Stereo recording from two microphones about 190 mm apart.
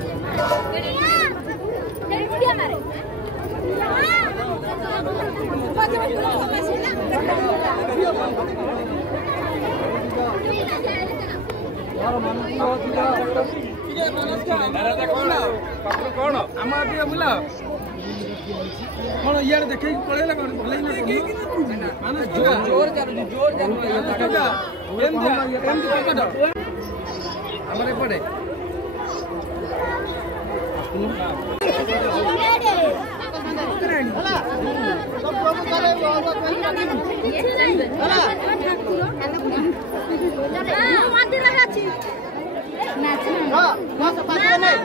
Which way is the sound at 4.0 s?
55° right (ahead or behind).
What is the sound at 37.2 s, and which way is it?
Speech, 55° left (ahead or behind).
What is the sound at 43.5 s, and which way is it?
Speech, 25° right (ahead or behind).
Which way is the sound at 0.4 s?
20° left (ahead or behind).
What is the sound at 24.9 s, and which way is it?
Speech, 35° left (ahead or behind).